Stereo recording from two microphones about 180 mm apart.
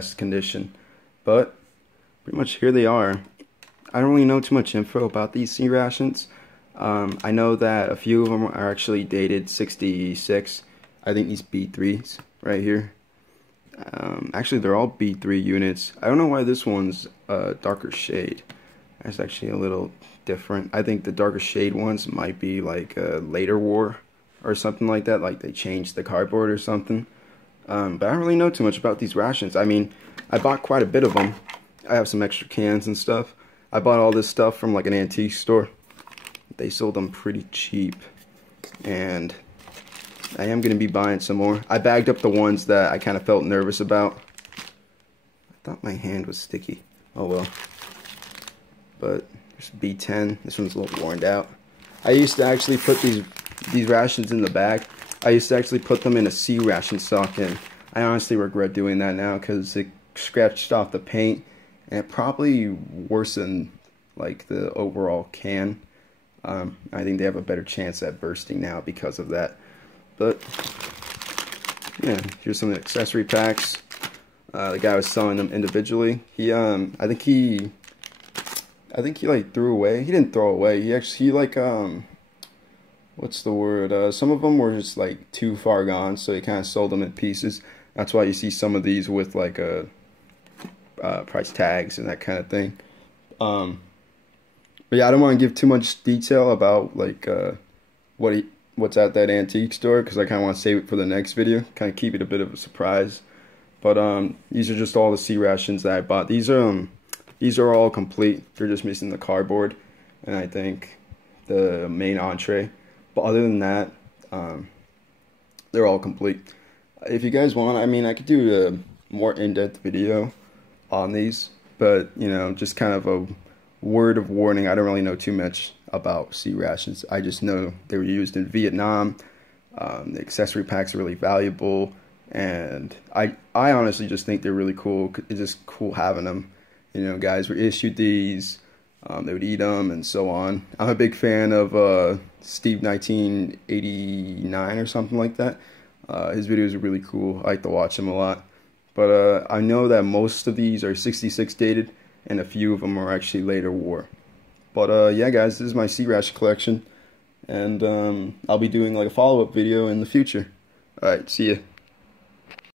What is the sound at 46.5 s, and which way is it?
Speech, 15° left (ahead or behind).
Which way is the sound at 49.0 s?
20° left (ahead or behind).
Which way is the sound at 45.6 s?
15° left (ahead or behind).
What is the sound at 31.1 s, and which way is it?
Speech, centre (ahead or behind).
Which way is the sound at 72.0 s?
5° left (ahead or behind).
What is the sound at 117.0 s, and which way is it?
Speech, 20° left (ahead or behind).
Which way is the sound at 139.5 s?
20° left (ahead or behind).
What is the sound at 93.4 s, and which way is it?
Speech, 35° left (ahead or behind).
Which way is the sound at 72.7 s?
Centre (ahead or behind).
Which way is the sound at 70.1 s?
10° left (ahead or behind).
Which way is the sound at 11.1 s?
25° left (ahead or behind).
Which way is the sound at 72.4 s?
15° left (ahead or behind).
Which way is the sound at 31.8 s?
10° left (ahead or behind).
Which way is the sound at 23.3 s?
15° left (ahead or behind).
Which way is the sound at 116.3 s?
15° left (ahead or behind).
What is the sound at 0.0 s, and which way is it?
Speech, 10° left (ahead or behind).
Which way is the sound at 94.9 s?
25° left (ahead or behind).